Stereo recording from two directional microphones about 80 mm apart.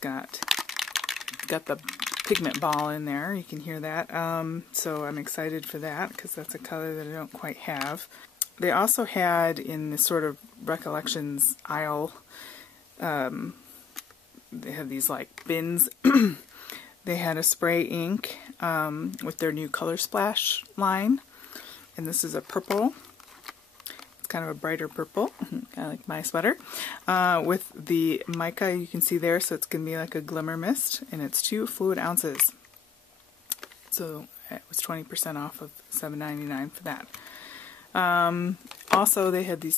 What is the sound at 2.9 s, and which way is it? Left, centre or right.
Speech, left.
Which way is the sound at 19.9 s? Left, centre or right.
Left.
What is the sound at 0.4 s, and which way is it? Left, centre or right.
Crumpling, centre.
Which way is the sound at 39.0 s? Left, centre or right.
Left.